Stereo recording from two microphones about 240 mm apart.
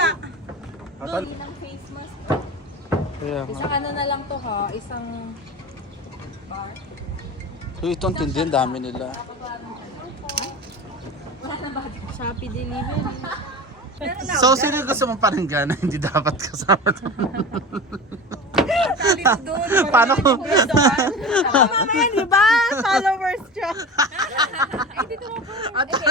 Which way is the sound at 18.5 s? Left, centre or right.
Centre.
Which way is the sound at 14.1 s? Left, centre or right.
Right.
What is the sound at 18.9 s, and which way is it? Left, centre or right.
A man's voice, centre.